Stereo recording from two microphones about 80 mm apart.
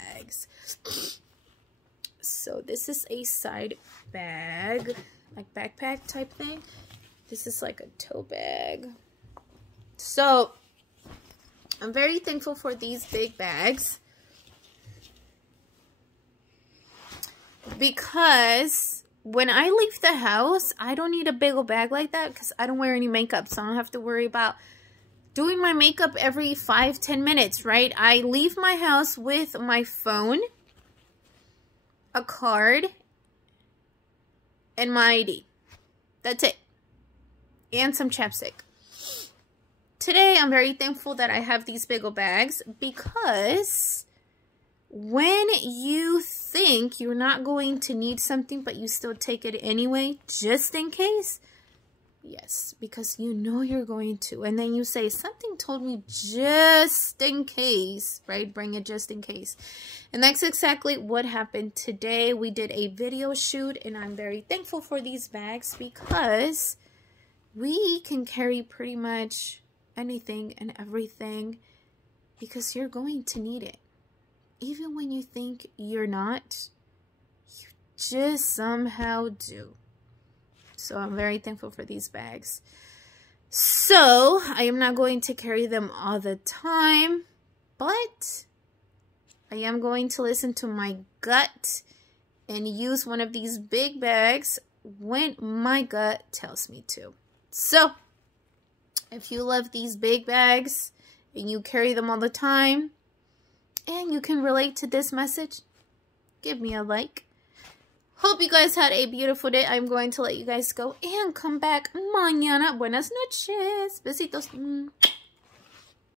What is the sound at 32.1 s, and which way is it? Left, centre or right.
Speech, right.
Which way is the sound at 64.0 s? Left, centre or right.
Right.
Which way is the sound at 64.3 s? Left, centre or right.
Right.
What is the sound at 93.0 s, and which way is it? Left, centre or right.
A woman's voice, right.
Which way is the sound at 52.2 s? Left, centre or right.
Right.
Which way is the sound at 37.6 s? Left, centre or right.
Right.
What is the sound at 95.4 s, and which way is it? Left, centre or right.
Speech, right.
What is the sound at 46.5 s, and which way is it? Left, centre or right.
Speech, right.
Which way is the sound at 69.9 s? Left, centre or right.
Right.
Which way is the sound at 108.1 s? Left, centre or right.
Right.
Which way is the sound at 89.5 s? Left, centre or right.
Right.